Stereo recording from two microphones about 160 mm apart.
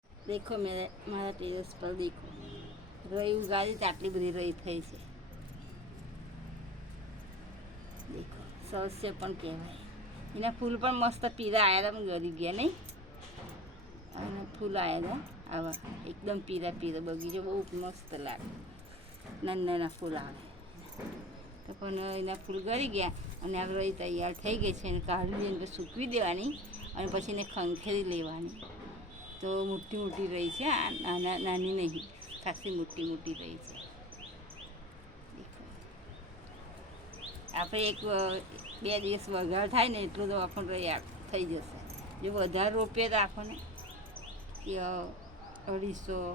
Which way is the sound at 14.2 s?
40° right (ahead or behind).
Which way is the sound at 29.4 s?
45° right (ahead or behind).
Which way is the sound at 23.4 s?
45° right (ahead or behind).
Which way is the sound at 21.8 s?
40° right (ahead or behind).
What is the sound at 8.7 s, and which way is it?
Speech, 40° right (ahead or behind).